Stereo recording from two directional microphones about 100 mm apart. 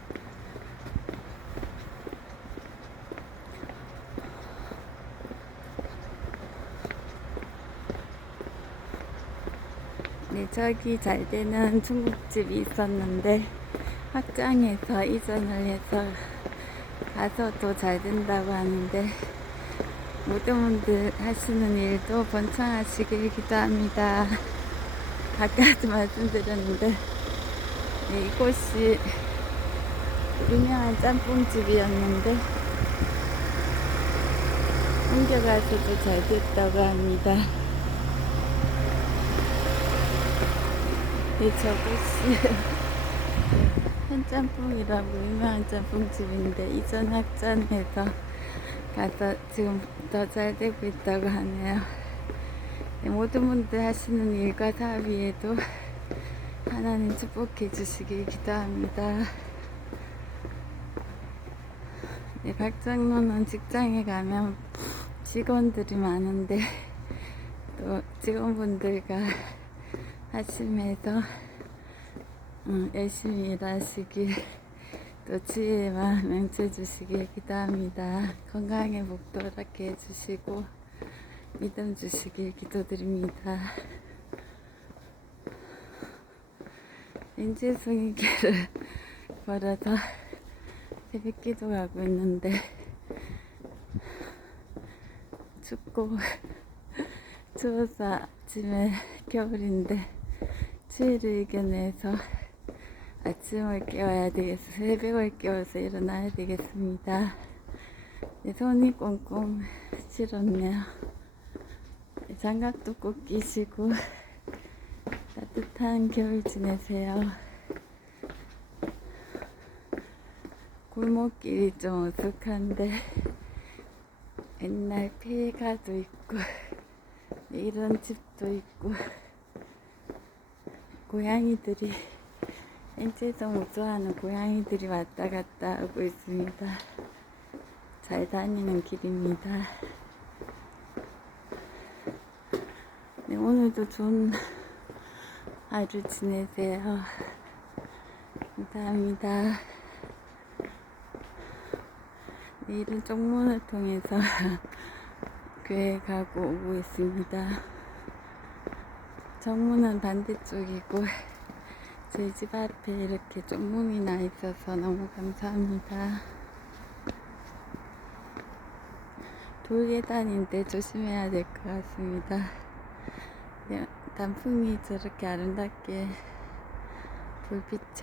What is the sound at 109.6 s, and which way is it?
Speech, 20° left (ahead or behind).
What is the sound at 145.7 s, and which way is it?
A woman's voice, 25° left (ahead or behind).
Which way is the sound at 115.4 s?
20° left (ahead or behind).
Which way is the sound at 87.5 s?
10° left (ahead or behind).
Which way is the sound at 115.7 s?
20° left (ahead or behind).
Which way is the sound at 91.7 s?
35° left (ahead or behind).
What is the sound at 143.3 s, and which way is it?
Speech, 30° left (ahead or behind).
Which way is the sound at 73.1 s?
15° left (ahead or behind).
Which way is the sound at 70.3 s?
10° left (ahead or behind).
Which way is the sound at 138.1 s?
20° left (ahead or behind).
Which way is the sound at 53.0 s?
10° left (ahead or behind).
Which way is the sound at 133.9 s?
25° left (ahead or behind).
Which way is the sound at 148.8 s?
15° left (ahead or behind).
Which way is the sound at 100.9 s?
15° left (ahead or behind).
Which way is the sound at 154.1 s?
20° left (ahead or behind).